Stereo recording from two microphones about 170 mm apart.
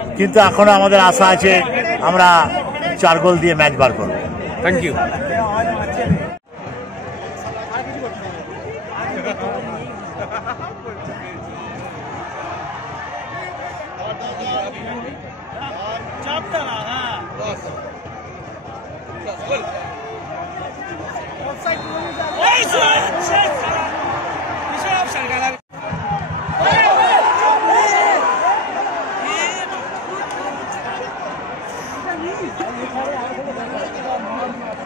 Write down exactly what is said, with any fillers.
কিন্তু এখনো আমাদের আশা আছে আমরা চার গোল দিয়ে ম্যাচ বার করব। Thank you.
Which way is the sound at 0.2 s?
10° right (ahead or behind).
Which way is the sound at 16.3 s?
35° right (ahead or behind).